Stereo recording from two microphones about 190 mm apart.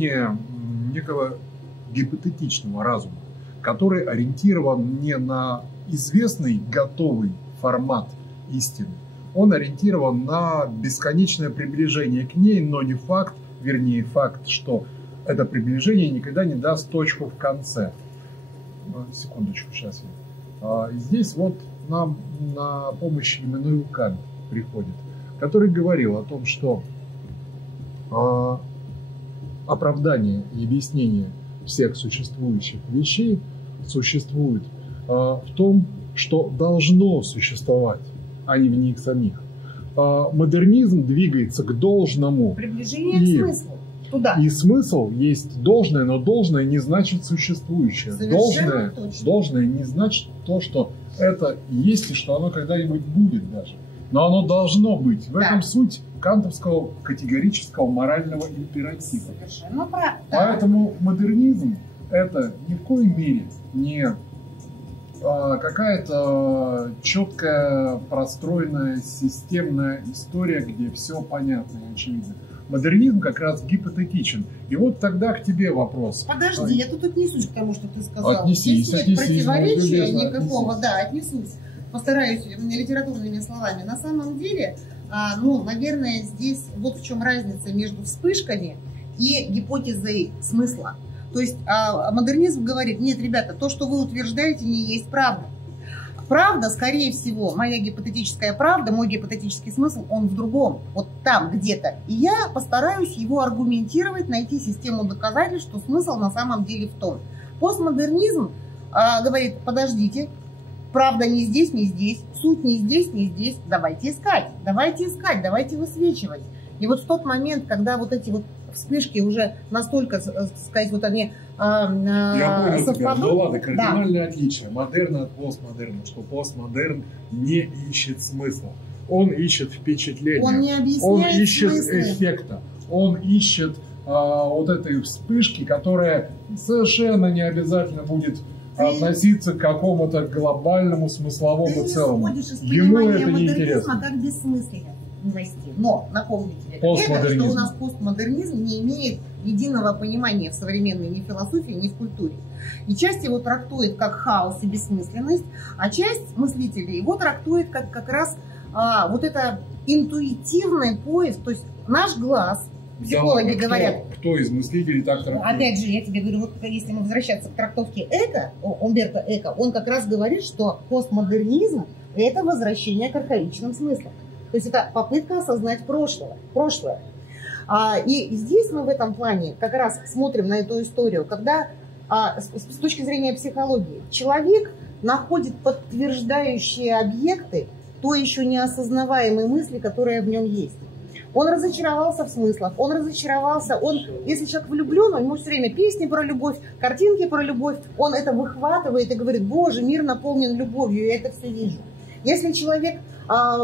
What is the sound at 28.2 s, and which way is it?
Speech, 20° left (ahead or behind).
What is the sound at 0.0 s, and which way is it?
Speech, 10° left (ahead or behind).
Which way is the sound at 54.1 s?
30° left (ahead or behind).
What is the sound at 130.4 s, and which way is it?
Speech, 60° right (ahead or behind).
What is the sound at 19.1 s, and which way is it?
Speech, 10° left (ahead or behind).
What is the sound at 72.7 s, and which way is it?
Speech, 15° left (ahead or behind).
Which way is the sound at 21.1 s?
15° left (ahead or behind).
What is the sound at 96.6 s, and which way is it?
A woman's voice, 5° right (ahead or behind).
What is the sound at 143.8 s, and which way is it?
A woman's voice, 10° right (ahead or behind).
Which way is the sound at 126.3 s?
10° left (ahead or behind).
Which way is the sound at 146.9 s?
10° right (ahead or behind).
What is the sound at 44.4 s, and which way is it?
Speech, 25° left (ahead or behind).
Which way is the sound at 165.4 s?
30° right (ahead or behind).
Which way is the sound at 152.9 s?
15° right (ahead or behind).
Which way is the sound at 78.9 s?
10° right (ahead or behind).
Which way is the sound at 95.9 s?
5° right (ahead or behind).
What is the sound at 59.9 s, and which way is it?
A woman's voice, 15° right (ahead or behind).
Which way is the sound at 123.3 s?
45° left (ahead or behind).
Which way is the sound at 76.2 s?
45° right (ahead or behind).